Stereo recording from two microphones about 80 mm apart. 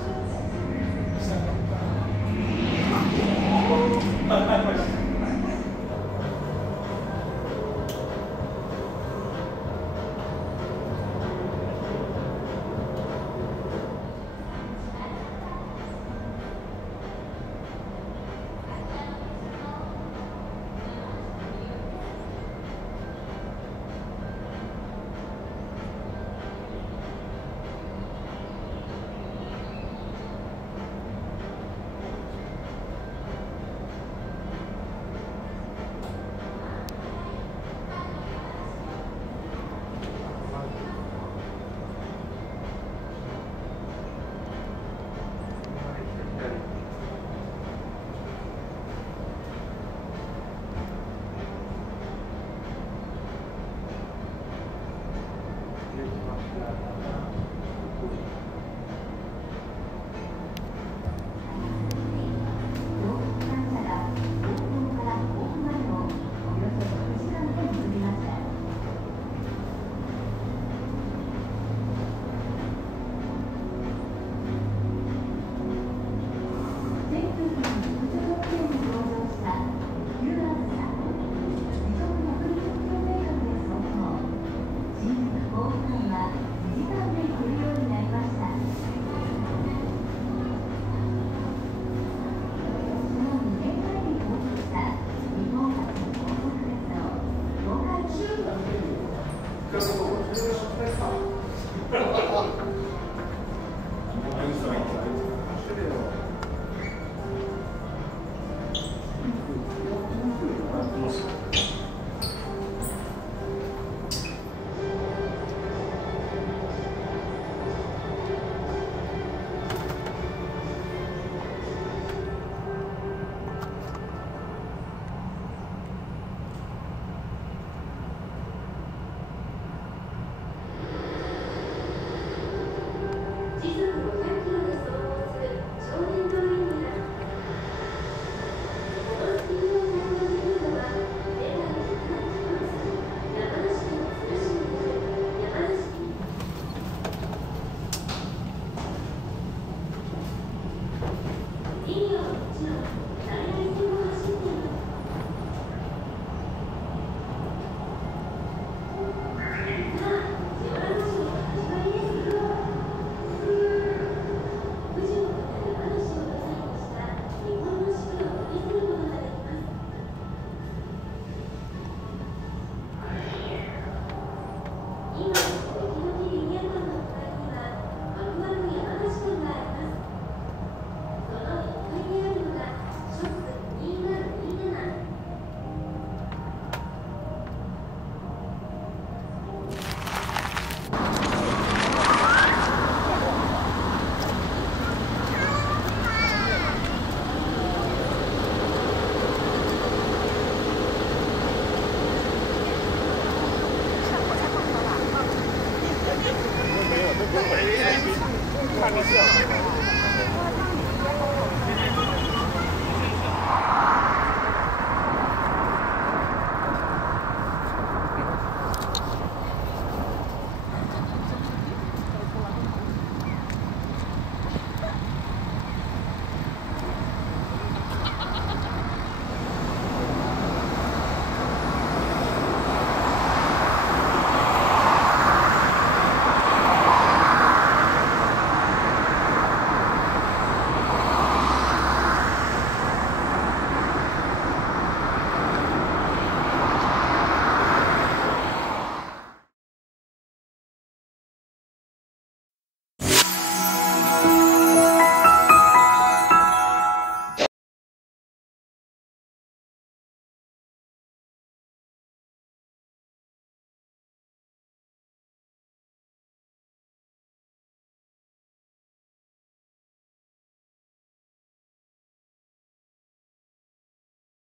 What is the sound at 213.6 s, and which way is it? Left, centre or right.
Vehicle, right.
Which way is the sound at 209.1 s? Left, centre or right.
Right.